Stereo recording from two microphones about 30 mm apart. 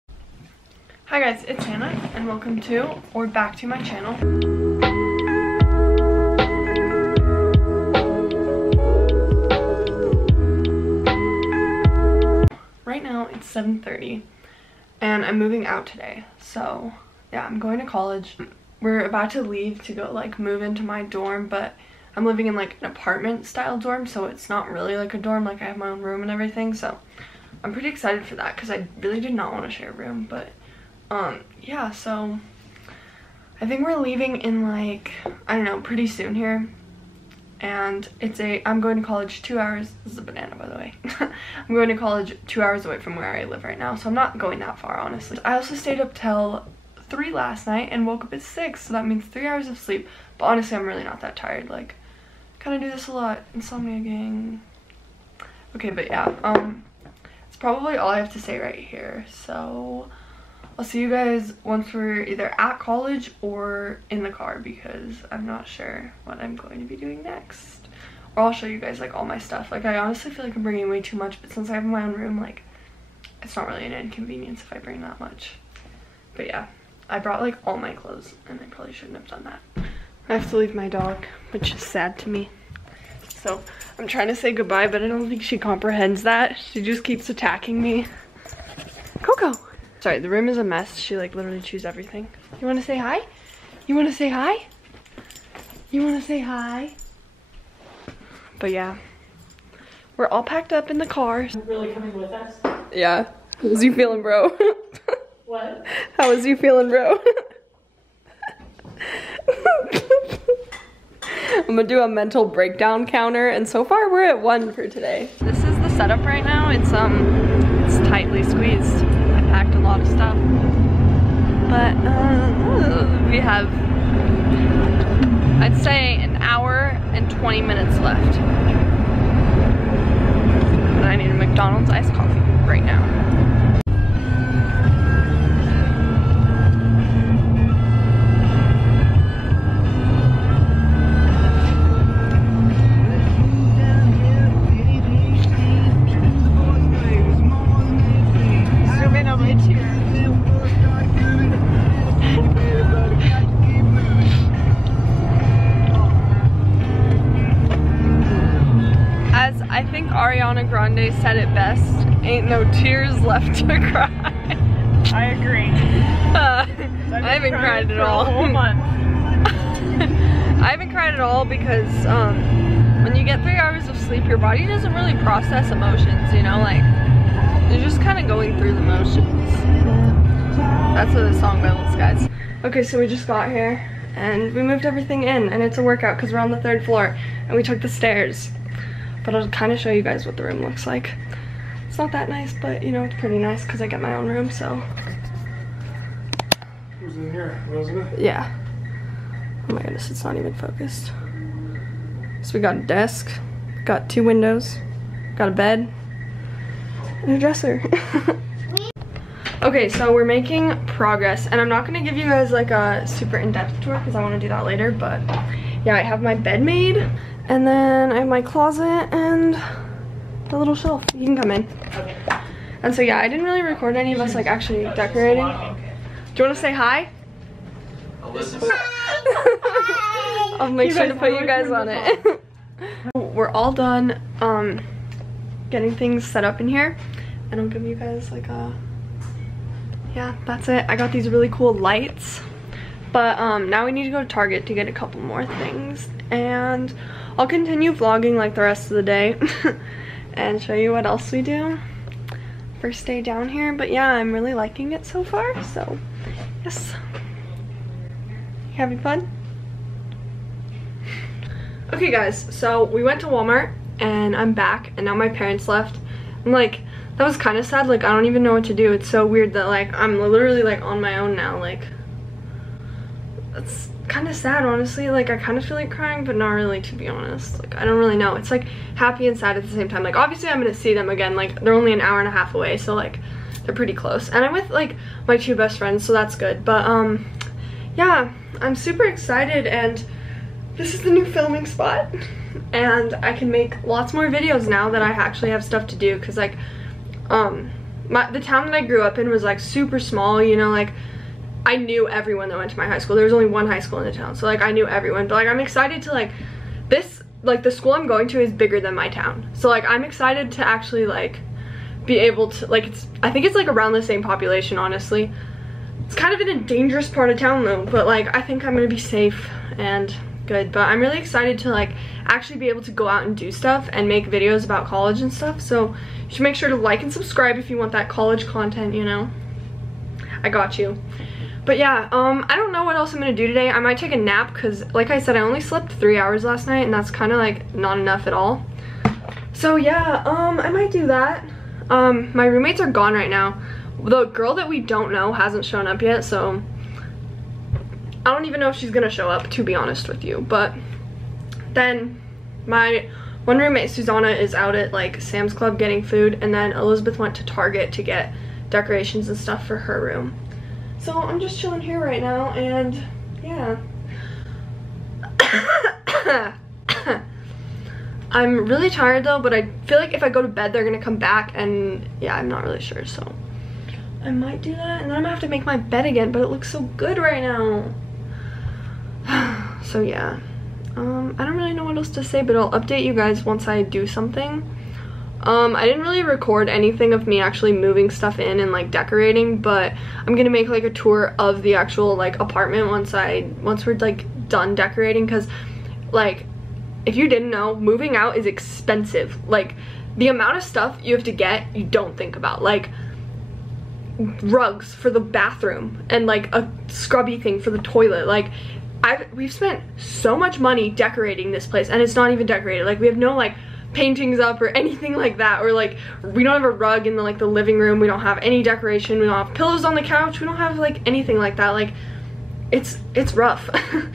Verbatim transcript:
Hi guys, it's Hannah and welcome to or back to my channel. Right now it's seven thirty and I'm moving out today. So yeah, I'm going to college. We're about to leave to go like move into my dorm, but I'm living in like an apartment style dorm, so it's not really like a dorm. Like I have my own room and everything, so I'm pretty excited for that because I really did not want to share a room. But um yeah, so I think we're leaving in like, I don't know, pretty soon here. And it's a I'm going to college two hours this is a banana, by the way. I'm going to college two hours away from where I live right now, so I'm not going that far, honestly. I also stayed up till three last night and woke up at six, so that means three hours of sleep. But honestly, I'm really not that tired. Like, kind of do this a lot. Insomnia gang. Okay, but yeah, um it's probably all I have to say right here. So I'll see you guys once we're either at college or in the car, because I'm not sure what I'm going to be doing next. Or I'll show you guys like all my stuff. Like, I honestly feel like I'm bringing way too much, but since I have my own room, like, it's not really an inconvenience if I bring that much. But yeah, I brought like all my clothes and I probably shouldn't have done that. I have to leave my dog, which is sad to me. So I'm trying to say goodbye, but I don't think she comprehends that. She just keeps attacking me. Coco! Sorry, the room is a mess. She like literally chews everything. You want to say hi? You want to say hi? You want to say hi? But yeah, we're all packed up in the car. You're really coming with us? Yeah. How's you feeling, bro? What? How is you feeling, bro? I'm gonna do a mental breakdown counter, and so far we're at one for today. This is the setup right now. It's um, it's tightly squeezed. I packed a lot of stuff, but uh, we have, I'd say, an hour and twenty minutes left. And I need a McDonald's iced coffee right now. I think Ariana Grande said it best, ain't no tears left to cry. I agree. Uh, I haven't cried at all. For a whole month. I haven't cried at all because um, when you get three hours of sleep, your body doesn't really process emotions, you know? Like, you're just kind of going through the motions. That's what the song by Little Skies. Okay, so we just got here and we moved everything in, and it's a workout because we're on the third floor and we took the stairs. But I'll kind of show you guys what the room looks like. It's not that nice, but you know, it's pretty nice because I get my own room, so. Who's in here? Wasn't it? Yeah. Oh my goodness, it's not even focused. So we got a desk, got two windows, got a bed, and a dresser. Okay, so we're making progress, and I'm not gonna give you guys like a super in-depth tour because I want to do that later, but yeah, I have my bed made. And then I have my closet and the little shelf. You can come in. Okay. And so yeah, I didn't really record any of us like actually decorating. Do you want to say hi? Alyssa. I'll make sure to put you guys on it. We're all done um, getting things set up in here, and I'll give you guys like a, yeah, that's it. I got these really cool lights, but um, now we need to go to Target to get a couple more things, and I'll continue vlogging like the rest of the day and show you what else we do. First day down here, but yeah, I'm really liking it so far, so yes. You having fun? Okay guys, so we went to Walmart and I'm back, and now my parents left. I'm like, that was kind of sad. Like, I don't even know what to do. It's so weird that like I'm literally like on my own now. Like, that's kind of sad, honestly. Like, I kind of feel like crying, but not really, to be honest. Like, I don't really know. It's like happy and sad at the same time. Like, obviously I'm gonna see them again. Like, they're only an hour and a half away, so like they're pretty close, and I'm with like my two best friends, so that's good. But um yeah, I'm super excited, and this is the new filming spot, and I can make lots more videos now that I actually have stuff to do, because like um my the town that I grew up in was like super small, you know, like I knew everyone that went to my high school. There was only one high school in the town, so like I knew everyone. But like I'm excited to like this, like the school I'm going to is bigger than my town, so like I'm excited to actually like be able to like, it's I think it's like around the same population, honestly. It's kind of in a dangerous part of town though, but like I think I'm gonna be safe and good. But I'm really excited to like actually be able to go out and do stuff and make videos about college and stuff. So you should make sure to like and subscribe if you want that college content, you know. I got you. But yeah, um I don't know what else I'm gonna do today. I might take a nap, because like I said, I only slept three hours last night, and that's kind of like not enough at all. So yeah, um I might do that. Um my roommates are gone right now. The girl that we don't know hasn't shown up yet, so I don't even know if she's gonna show up, to be honest with you. But then my one roommate, Susanna, is out at like Sam's Club getting food, and then Elizabeth went to Target to get decorations and stuff for her room. So I'm just chilling here right now, and yeah. I'm really tired though, but I feel like if I go to bed, they're gonna come back, and yeah, I'm not really sure, so I might do that, and then I'm gonna have to make my bed again, but it looks so good right now. So yeah, um, I don't really know what else to say, but I'll update you guys once I do something. Um, I didn't really record anything of me actually moving stuff in and like decorating, but I'm gonna make like a tour of the actual like apartment once I, once we're like done decorating, because like, if you didn't know, moving out is expensive. Like, the amount of stuff you have to get, you don't think about. Like, rugs for the bathroom, and like a scrubby thing for the toilet. Like, I've, we've spent so much money decorating this place, and it's not even decorated. Like, we have no like paintings up or anything like that, or like we don't have a rug in the like the living room. We don't have any decoration. We don't have pillows on the couch. We don't have like anything like that. Like, it's it's rough.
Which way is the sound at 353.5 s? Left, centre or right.
Centre.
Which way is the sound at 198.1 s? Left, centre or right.
Centre.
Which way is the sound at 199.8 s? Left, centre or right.
Centre.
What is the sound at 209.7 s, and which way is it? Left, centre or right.
A woman's voice, centre.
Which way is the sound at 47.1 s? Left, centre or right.
Centre.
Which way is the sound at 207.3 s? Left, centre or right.
Left.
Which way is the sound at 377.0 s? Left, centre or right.
Centre.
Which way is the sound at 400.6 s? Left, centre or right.
Centre.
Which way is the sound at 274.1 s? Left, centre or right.
Centre.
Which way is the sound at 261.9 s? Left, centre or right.
Centre.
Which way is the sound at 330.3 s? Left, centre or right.
Centre.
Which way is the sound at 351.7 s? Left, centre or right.
Centre.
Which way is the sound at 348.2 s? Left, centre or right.
Centre.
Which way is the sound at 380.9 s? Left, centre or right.
Centre.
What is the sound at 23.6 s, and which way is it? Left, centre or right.
Speech, centre.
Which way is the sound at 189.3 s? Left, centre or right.
Centre.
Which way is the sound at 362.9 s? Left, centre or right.
Centre.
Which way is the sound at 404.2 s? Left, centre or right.
Centre.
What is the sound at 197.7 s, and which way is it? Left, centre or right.
Speech, right.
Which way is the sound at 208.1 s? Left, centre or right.
Centre.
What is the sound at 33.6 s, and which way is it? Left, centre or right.
Speech, centre.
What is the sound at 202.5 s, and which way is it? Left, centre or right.
A woman's voice, centre.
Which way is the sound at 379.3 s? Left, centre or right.
Centre.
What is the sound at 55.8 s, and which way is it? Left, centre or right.
Speech, centre.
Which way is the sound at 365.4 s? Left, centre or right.
Centre.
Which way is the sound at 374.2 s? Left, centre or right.
Centre.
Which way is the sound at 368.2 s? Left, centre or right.
Centre.